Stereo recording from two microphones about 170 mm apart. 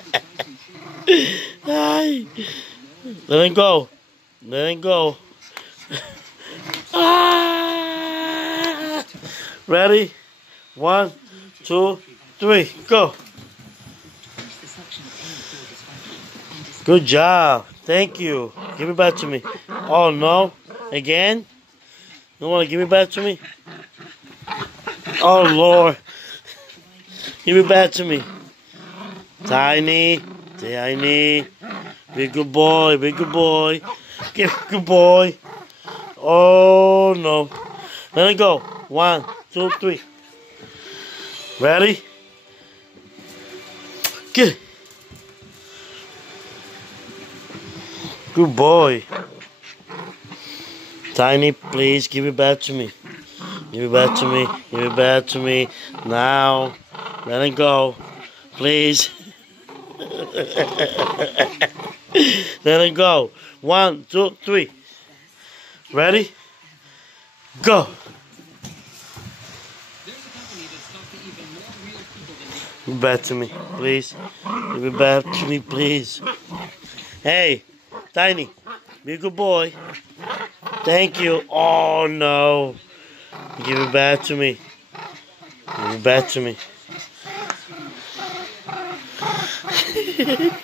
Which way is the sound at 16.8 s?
5° right (ahead or behind).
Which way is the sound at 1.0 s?
5° right (ahead or behind).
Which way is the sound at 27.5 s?
20° right (ahead or behind).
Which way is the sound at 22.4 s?
10° right (ahead or behind).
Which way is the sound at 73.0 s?
15° right (ahead or behind).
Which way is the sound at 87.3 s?
10° right (ahead or behind).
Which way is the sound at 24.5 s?
10° left (ahead or behind).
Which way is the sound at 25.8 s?
15° right (ahead or behind).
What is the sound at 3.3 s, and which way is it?
Speech, 5° right (ahead or behind).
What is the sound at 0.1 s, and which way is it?
Dog, 5° right (ahead or behind).